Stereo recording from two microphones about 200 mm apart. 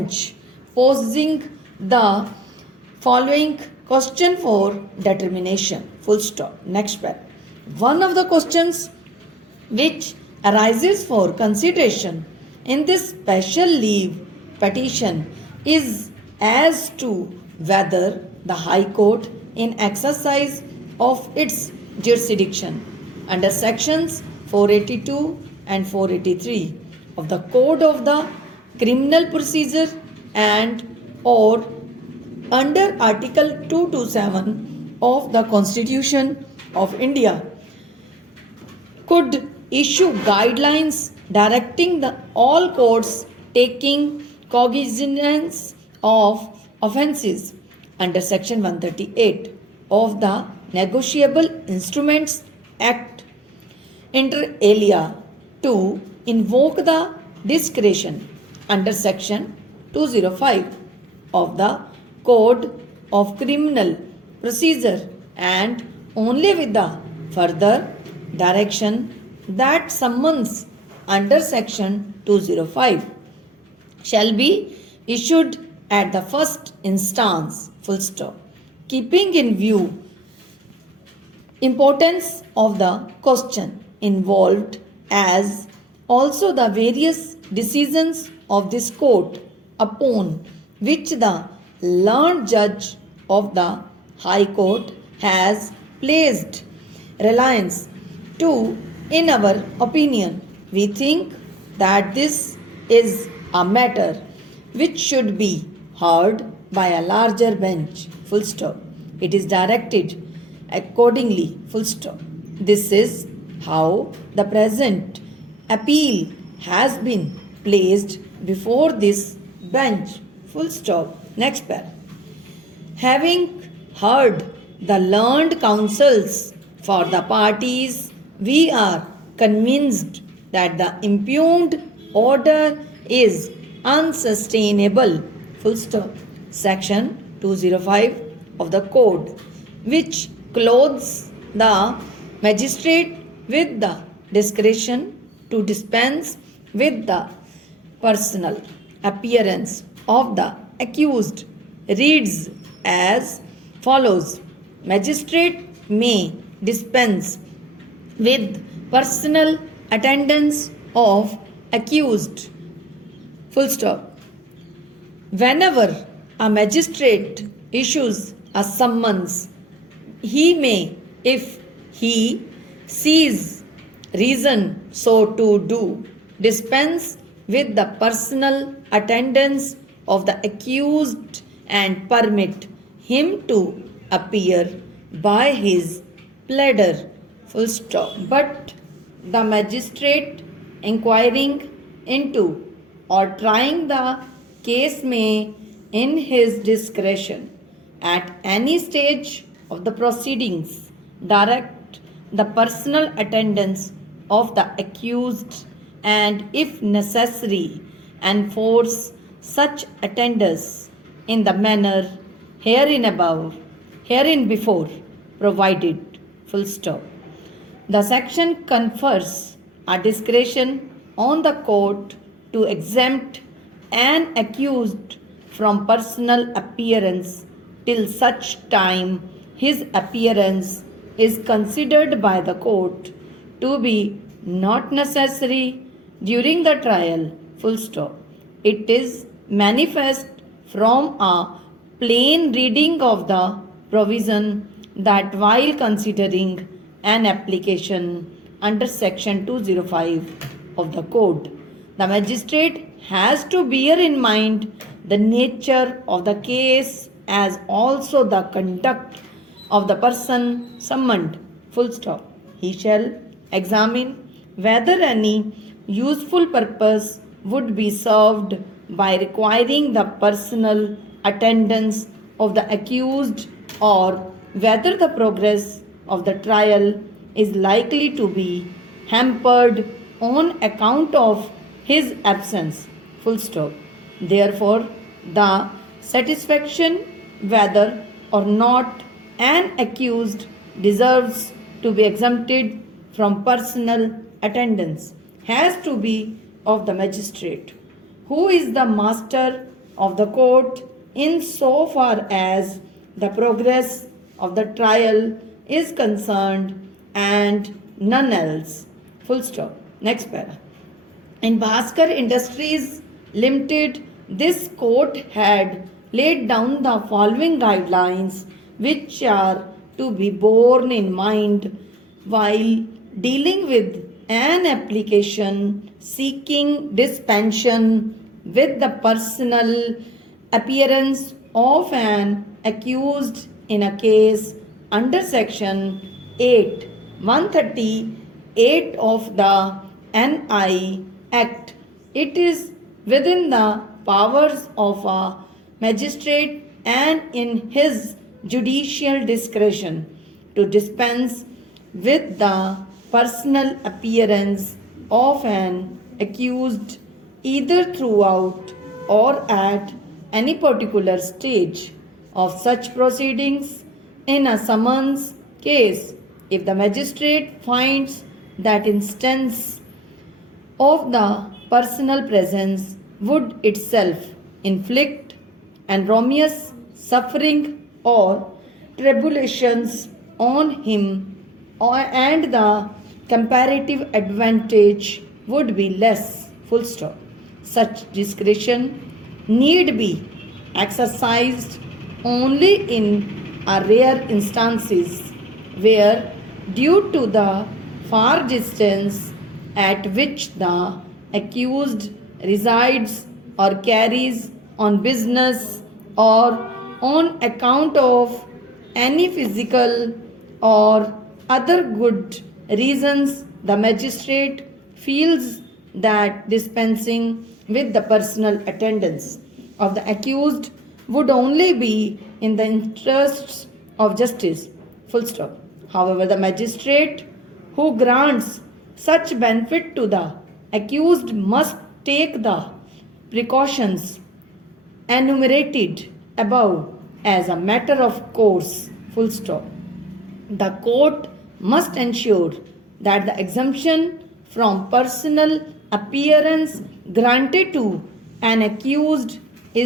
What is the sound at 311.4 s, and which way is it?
A woman's voice, 30° right (ahead or behind).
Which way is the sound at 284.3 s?
25° right (ahead or behind).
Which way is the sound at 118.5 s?
30° right (ahead or behind).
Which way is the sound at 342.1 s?
25° right (ahead or behind).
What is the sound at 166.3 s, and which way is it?
A woman's voice, 35° right (ahead or behind).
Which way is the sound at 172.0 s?
30° right (ahead or behind).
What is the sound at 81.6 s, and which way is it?
A woman's voice, 25° right (ahead or behind).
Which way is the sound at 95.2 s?
25° right (ahead or behind).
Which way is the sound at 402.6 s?
30° right (ahead or behind).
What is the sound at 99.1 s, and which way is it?
Speech, 25° right (ahead or behind).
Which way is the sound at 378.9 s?
30° right (ahead or behind).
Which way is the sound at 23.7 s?
30° right (ahead or behind).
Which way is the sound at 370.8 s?
25° right (ahead or behind).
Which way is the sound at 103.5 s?
25° right (ahead or behind).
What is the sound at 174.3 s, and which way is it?
A woman's voice, 30° right (ahead or behind).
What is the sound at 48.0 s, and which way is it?
A woman's voice, 25° right (ahead or behind).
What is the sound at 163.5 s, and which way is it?
Speech, 30° right (ahead or behind).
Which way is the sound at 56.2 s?
25° right (ahead or behind).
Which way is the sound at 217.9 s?
20° right (ahead or behind).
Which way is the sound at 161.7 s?
30° right (ahead or behind).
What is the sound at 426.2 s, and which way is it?
A woman's voice, 25° right (ahead or behind).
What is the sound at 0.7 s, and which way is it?
A woman's voice, 25° right (ahead or behind).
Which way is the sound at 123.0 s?
40° right (ahead or behind).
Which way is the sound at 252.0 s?
30° right (ahead or behind).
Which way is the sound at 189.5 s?
30° right (ahead or behind).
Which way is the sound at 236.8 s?
25° right (ahead or behind).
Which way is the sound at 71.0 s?
30° right (ahead or behind).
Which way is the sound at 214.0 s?
25° right (ahead or behind).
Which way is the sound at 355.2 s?
30° right (ahead or behind).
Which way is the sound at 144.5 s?
30° right (ahead or behind).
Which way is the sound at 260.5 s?
25° right (ahead or behind).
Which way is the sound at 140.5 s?
35° right (ahead or behind).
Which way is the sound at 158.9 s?
35° right (ahead or behind).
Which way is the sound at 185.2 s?
35° right (ahead or behind).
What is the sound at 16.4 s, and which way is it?
A woman's voice, 25° right (ahead or behind).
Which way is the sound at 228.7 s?
25° right (ahead or behind).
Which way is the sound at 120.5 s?
35° right (ahead or behind).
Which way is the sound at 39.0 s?
25° right (ahead or behind).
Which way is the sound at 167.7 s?
35° right (ahead or behind).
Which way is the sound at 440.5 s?
25° right (ahead or behind).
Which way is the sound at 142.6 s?
Centre (ahead or behind).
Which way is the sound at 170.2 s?
30° right (ahead or behind).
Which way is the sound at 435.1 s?
25° right (ahead or behind).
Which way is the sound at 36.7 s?
25° right (ahead or behind).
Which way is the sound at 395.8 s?
30° right (ahead or behind).